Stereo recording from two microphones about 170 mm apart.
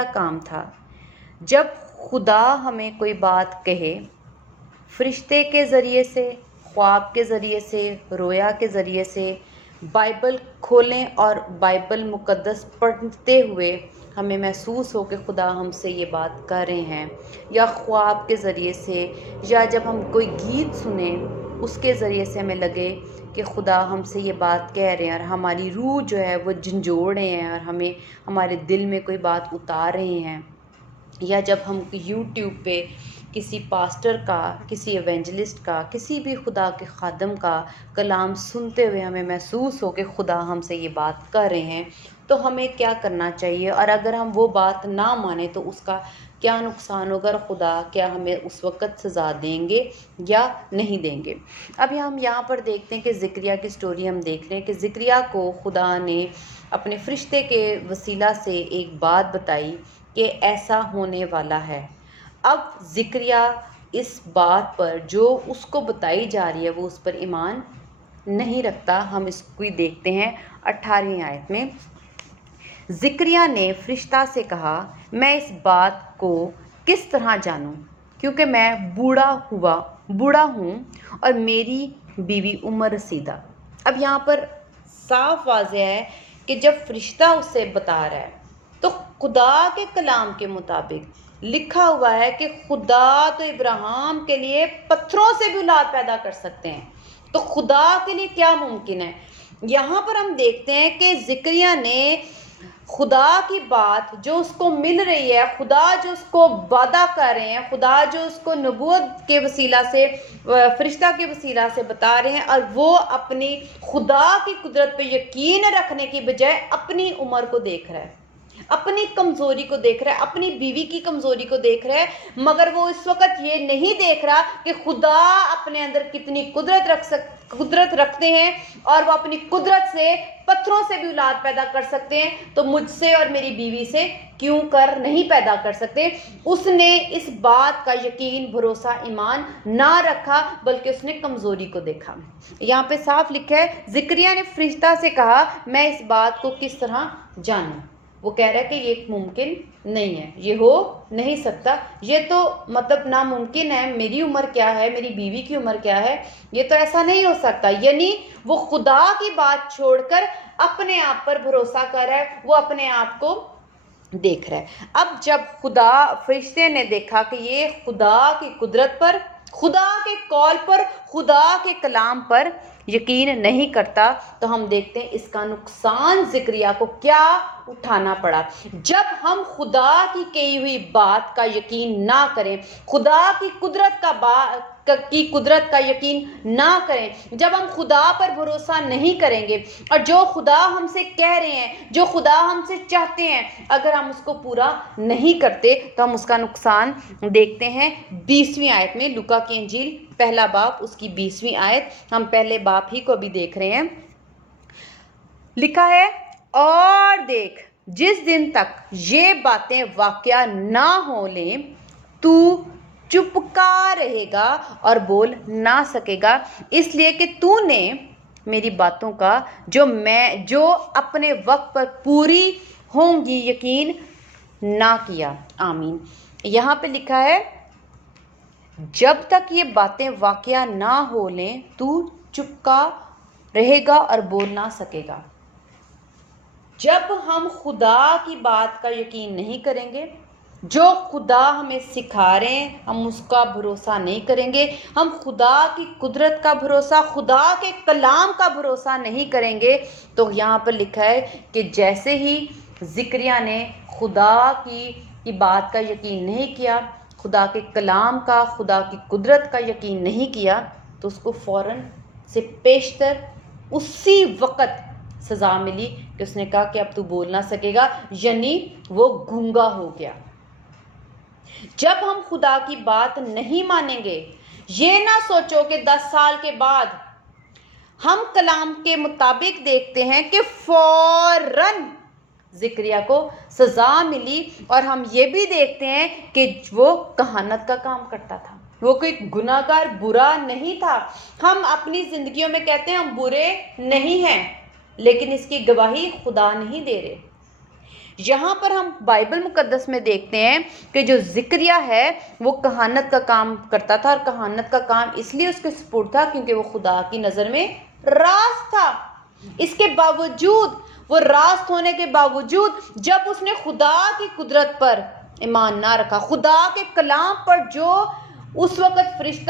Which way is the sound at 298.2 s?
30° right (ahead or behind).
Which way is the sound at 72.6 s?
15° right (ahead or behind).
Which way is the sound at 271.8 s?
25° right (ahead or behind).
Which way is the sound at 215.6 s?
5° right (ahead or behind).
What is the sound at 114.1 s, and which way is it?
A woman's voice, 25° right (ahead or behind).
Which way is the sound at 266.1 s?
30° right (ahead or behind).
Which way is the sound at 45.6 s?
35° right (ahead or behind).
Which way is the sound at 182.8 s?
20° right (ahead or behind).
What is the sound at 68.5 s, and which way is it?
A woman's voice, 20° right (ahead or behind).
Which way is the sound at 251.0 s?
25° right (ahead or behind).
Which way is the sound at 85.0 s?
35° right (ahead or behind).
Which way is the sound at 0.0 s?
20° right (ahead or behind).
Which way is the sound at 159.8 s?
25° right (ahead or behind).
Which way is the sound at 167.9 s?
35° right (ahead or behind).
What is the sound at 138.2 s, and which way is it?
A woman's voice, 25° right (ahead or behind).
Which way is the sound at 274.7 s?
30° right (ahead or behind).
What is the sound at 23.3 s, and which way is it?
A woman's voice, 20° right (ahead or behind).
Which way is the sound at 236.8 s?
35° right (ahead or behind).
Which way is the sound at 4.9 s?
15° right (ahead or behind).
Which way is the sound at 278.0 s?
25° right (ahead or behind).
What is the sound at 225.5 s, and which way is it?
A woman's voice, 30° right (ahead or behind).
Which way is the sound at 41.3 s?
30° right (ahead or behind).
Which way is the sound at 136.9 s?
25° right (ahead or behind).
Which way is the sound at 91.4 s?
30° right (ahead or behind).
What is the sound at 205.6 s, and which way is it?
A woman's voice, 10° right (ahead or behind).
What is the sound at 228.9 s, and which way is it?
A woman's voice, 10° right (ahead or behind).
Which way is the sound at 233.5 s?
15° right (ahead or behind).